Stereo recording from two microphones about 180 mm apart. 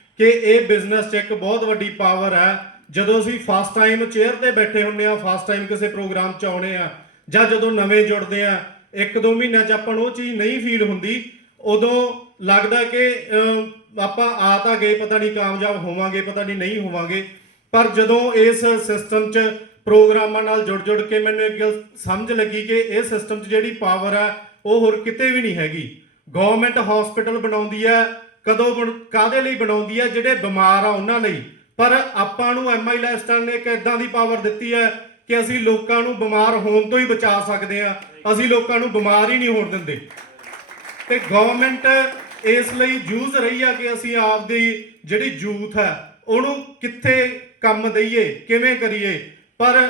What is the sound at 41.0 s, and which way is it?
Speech, 45° left (ahead or behind).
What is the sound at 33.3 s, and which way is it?
Speech, 45° left (ahead or behind).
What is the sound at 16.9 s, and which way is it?
Speech, 40° left (ahead or behind).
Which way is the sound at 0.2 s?
40° left (ahead or behind).